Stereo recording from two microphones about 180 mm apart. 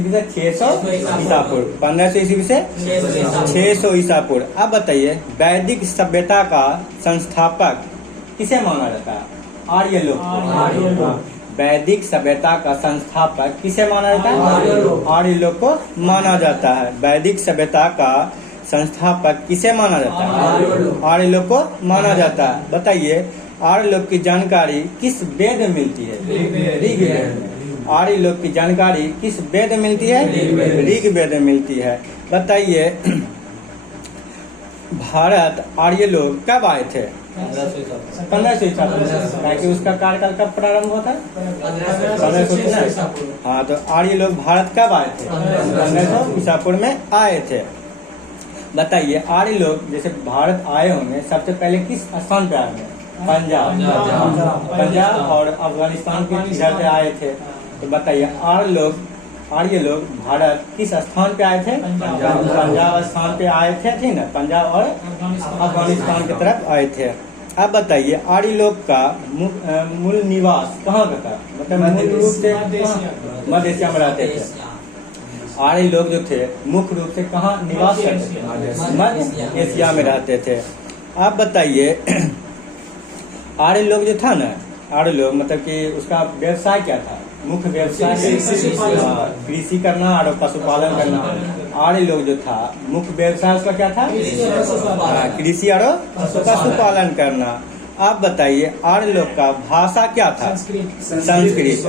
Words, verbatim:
छह सौ ईसा पूर्व, पंद्रह सौ ईस्वी से छह सौ ईसा पूर्व। अब बताइए वैदिक सभ्यता का संस्थापक किसे माना जाता है? आर्य लोग। वैदिक सभ्यता का संस्थापक किसे माना जाता है? आर्य लोग को माना जाता है। वैदिक सभ्यता का संस्थापक किसे माना जाता है? आर्य लोग को माना जाता है। बताइए आर्य लोग की जानकारी किस वेद में मिलती है? ऋग्वेद में। आर्य लोग की जानकारी किस वेद में मिलती है? ऋग्वेद में मिलती है। बताइए भारत आर्य लोग कब आए थे? पंद्रह सौ ईसा पूर्व। उसका कार्यकाल कब प्रारंभ होता है? पंद्रह सौ। हाँ, तो आर्य लोग भारत कब आए थे? पंद्रह सौ ईसा पूर्व में आए थे। बताइए आर्य लोग जैसे भारत आए होंगे, सबसे पहले किस स्थान पे आए? पंजाब। पंजाब और अफगानिस्तान के इधर से आए थे। तो बताइए आर्य लोग आर्य लोग भारत किस स्थान पे आए थे? पंजाब स्थान पे आए थे, ठीक ना? पंजाब और अफगानिस्तान की तरफ आए थे। अब बताइए आर्य लोग का मूल निवास कहाँ का था? मतलब मूल रूप से मध्य एशिया में रहते थे। आर्य लोग जो थे मुख्य रूप से कहाँ निवास करते थे? मध्य एशिया में रहते थे। अब बताइए आर्य लोग जो था ना, आर्य लोग मतलब कि उसका व्यवसाय क्या था? मुख्य व्यवसाय कृषि करना और पशुपालन करना। आर्य लोग जो था मुख्य व्यवसाय उसका क्या था? कृषि और पशुपालन करना। आप बताइए आर्य लोग का भाषा क्या था? संस्कृत।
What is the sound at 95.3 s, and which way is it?
Speech, 60° left (ahead or behind).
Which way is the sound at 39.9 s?
50° left (ahead or behind).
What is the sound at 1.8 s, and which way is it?
A man's voice, 55° left (ahead or behind).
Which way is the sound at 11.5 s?
55° left (ahead or behind).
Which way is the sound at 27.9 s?
55° left (ahead or behind).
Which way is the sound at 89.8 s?
55° left (ahead or behind).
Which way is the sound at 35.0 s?
55° left (ahead or behind).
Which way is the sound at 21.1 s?
55° left (ahead or behind).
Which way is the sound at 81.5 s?
55° left (ahead or behind).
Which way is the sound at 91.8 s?
50° left (ahead or behind).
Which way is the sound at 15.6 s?
55° left (ahead or behind).